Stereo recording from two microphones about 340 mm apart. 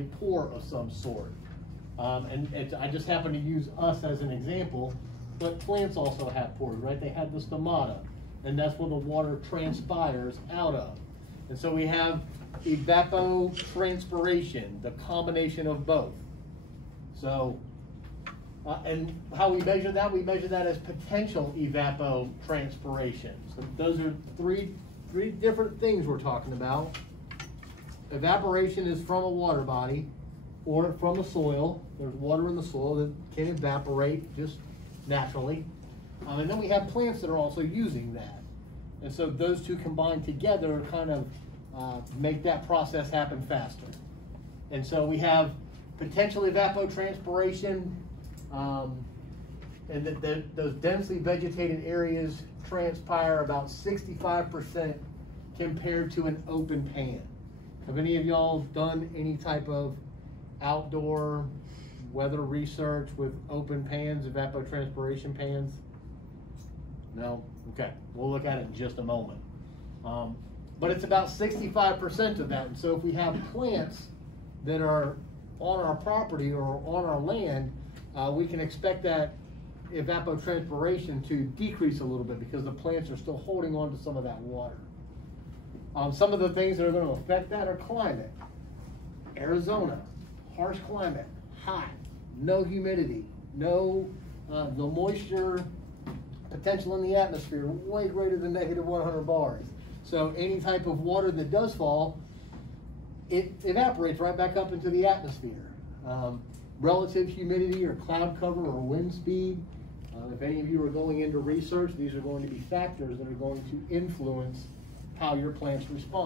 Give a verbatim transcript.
pour of some sort. Um, and it, I just happen to use us as an example, but plants also have pores, right? They have the stomata, and that's where the water transpires out of. And so we have evapotranspiration, the combination of both. So, uh, and how we measure that? We measure that as potential evapotranspiration. So those are three, three different things we're talking about. Evaporation is from a water body or from the soil. There's water in the soil that can evaporate just naturally. Um, and then we have plants that are also using that. And so those two combined together kind of uh, make that process happen faster. And so we have potential evapotranspiration, um, and that the, those densely vegetated areas transpire about sixty-five percent compared to an open pan. Have any of y'all done any type of outdoor weather research with open pans, evapotranspiration pans? No? Okay, we'll look at it in just a moment. Um, but it's about sixty-five percent of that. And so if we have plants that are on our property or on our land, uh, we can expect that evapotranspiration to decrease a little bit because the plants are still holding on to some of that water. Um, some of the things that are going to affect that are climate. Arizona, harsh climate, hot, no humidity, no, uh, the moisture potential in the atmosphere way greater than negative one hundred bars. So any type of water that does fall, it evaporates right back up into the atmosphere. Um, relative humidity or cloud cover or wind speed, uh, if any of you are going into research, these are going to be factors that are going to influence how your plants respond.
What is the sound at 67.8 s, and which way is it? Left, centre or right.
Speech, centre.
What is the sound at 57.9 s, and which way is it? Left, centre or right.
Speech, centre.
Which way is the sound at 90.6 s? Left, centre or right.
Left.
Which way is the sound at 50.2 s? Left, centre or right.
Centre.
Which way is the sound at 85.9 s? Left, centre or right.
Centre.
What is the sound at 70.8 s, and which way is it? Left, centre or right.
Speech, centre.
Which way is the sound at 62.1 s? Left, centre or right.
Centre.